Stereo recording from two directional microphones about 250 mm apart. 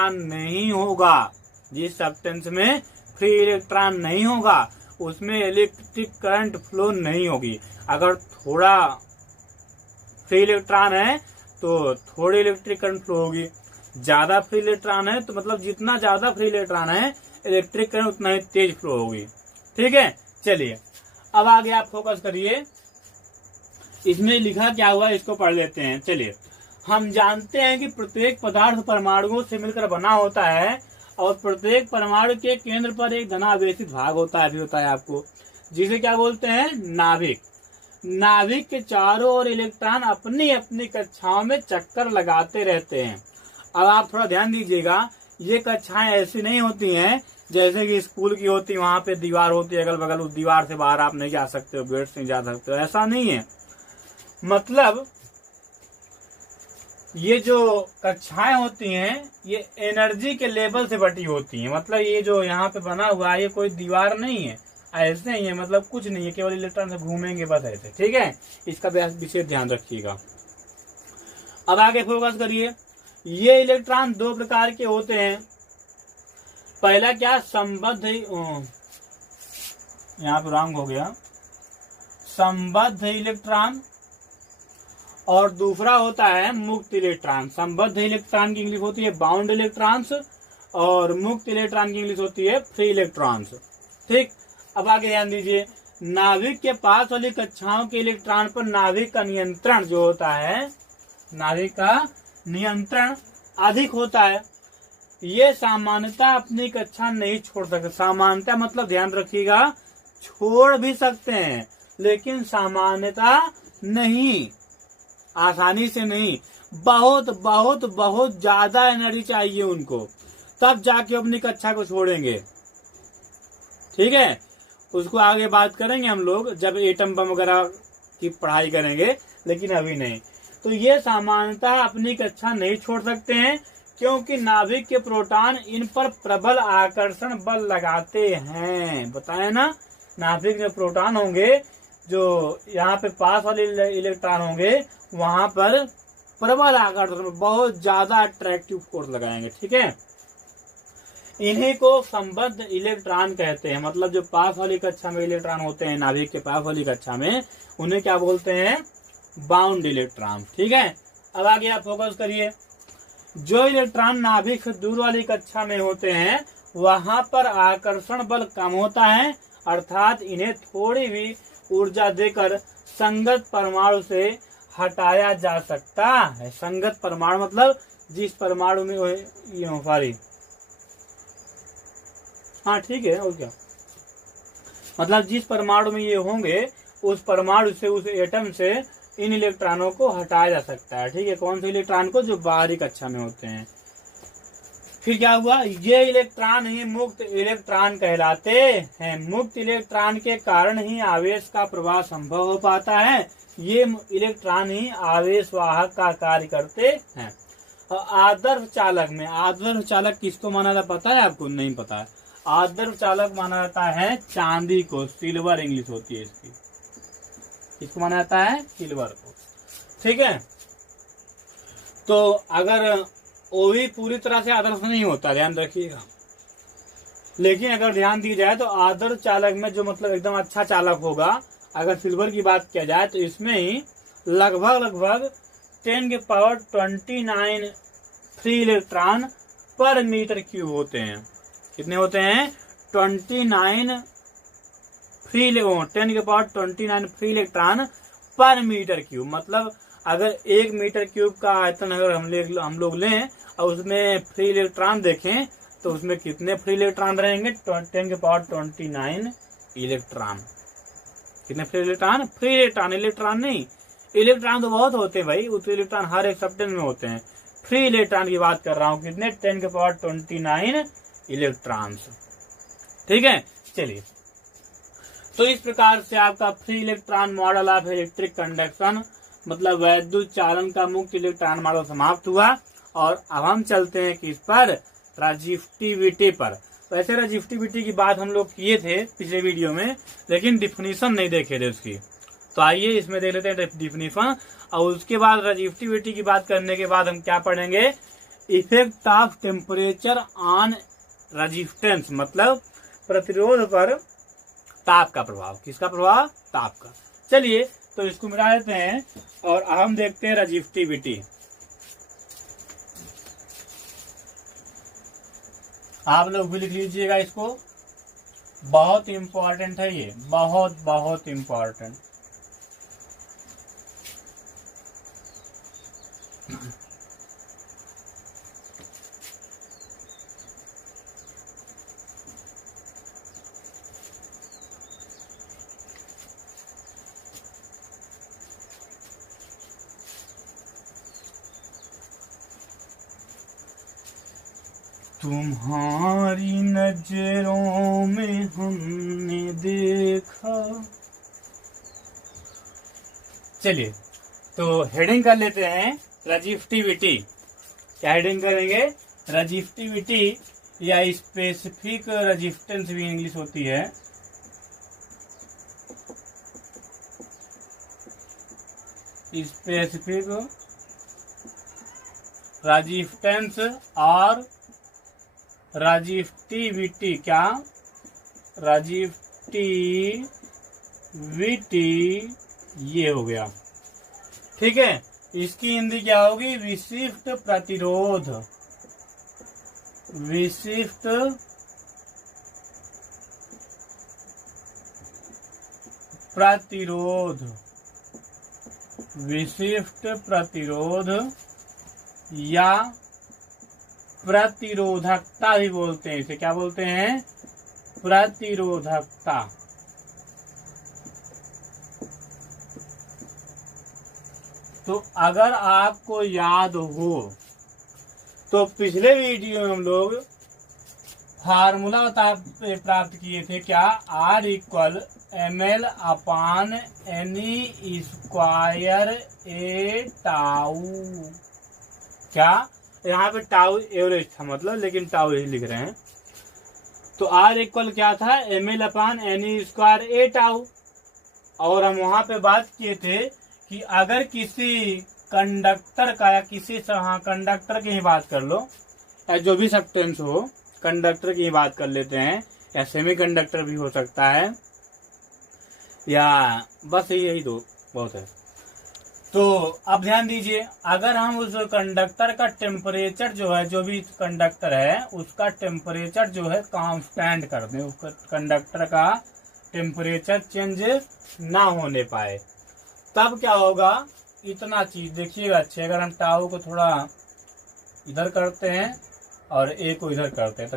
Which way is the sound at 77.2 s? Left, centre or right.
Centre.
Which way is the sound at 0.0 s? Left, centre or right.
Centre.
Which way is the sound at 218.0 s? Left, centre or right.
Centre.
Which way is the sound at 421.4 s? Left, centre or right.
Centre.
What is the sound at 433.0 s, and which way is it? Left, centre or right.
A man's voice, centre.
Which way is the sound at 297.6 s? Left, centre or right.
Centre.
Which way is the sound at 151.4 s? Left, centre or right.
Centre.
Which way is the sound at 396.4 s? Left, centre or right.
Centre.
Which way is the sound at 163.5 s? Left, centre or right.
Centre.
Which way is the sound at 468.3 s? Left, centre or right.
Centre.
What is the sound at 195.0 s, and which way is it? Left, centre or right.
Speech, left.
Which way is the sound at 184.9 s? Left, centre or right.
Centre.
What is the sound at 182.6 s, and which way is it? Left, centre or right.
Speech, centre.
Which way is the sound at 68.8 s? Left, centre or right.
Centre.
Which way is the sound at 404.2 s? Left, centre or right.
Centre.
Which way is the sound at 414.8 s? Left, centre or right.
Centre.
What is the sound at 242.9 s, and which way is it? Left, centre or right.
Speech, centre.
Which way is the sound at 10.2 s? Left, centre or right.
Centre.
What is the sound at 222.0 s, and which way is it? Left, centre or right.
Speech, centre.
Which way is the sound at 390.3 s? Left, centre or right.
Centre.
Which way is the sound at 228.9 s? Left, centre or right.
Centre.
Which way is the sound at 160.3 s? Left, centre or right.
Left.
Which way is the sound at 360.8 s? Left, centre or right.
Centre.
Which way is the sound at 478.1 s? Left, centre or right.
Centre.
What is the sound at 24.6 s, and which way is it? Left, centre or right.
Speech, centre.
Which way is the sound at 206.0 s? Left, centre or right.
Centre.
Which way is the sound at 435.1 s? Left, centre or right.
Centre.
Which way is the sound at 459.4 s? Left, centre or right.
Centre.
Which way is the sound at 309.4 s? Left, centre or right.
Right.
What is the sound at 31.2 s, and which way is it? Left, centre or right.
Speech, left.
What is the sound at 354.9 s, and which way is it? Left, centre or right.
Speech, centre.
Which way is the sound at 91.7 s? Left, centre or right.
Centre.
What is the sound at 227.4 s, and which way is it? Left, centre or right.
Speech, left.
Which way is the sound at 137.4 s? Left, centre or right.
Centre.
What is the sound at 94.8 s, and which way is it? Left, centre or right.
Speech, centre.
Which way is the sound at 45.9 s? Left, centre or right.
Centre.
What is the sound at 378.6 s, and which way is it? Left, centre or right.
Speech, centre.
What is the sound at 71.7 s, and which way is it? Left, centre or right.
Speech, centre.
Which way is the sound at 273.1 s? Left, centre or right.
Centre.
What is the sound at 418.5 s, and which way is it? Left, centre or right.
Speech, centre.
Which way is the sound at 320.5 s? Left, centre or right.
Centre.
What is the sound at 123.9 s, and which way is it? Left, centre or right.
Speech, centre.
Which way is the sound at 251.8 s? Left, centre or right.
Centre.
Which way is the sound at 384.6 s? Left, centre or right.
Centre.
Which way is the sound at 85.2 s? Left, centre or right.
Centre.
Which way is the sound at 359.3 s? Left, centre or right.
Centre.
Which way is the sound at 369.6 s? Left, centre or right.
Centre.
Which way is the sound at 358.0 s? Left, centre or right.
Centre.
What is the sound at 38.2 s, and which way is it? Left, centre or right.
Speech, left.